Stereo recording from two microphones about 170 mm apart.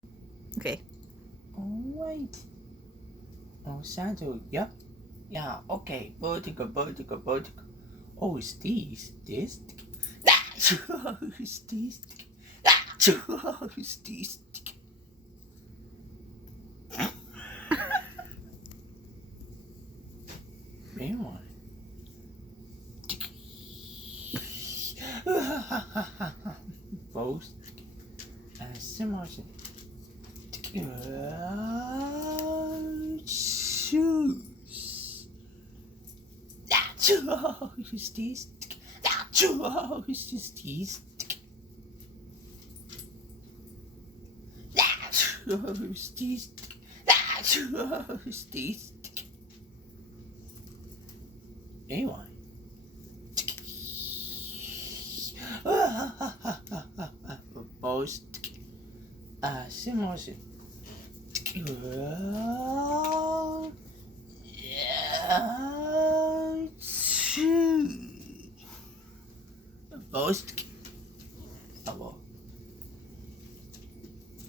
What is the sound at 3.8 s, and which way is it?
Speech, 20° right (ahead or behind).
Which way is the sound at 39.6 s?
10° right (ahead or behind).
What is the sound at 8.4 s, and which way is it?
Speech, 20° right (ahead or behind).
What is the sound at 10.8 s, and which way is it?
Speech, 10° right (ahead or behind).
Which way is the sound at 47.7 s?
10° right (ahead or behind).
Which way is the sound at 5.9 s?
20° right (ahead or behind).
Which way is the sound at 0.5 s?
5° right (ahead or behind).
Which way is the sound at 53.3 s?
20° right (ahead or behind).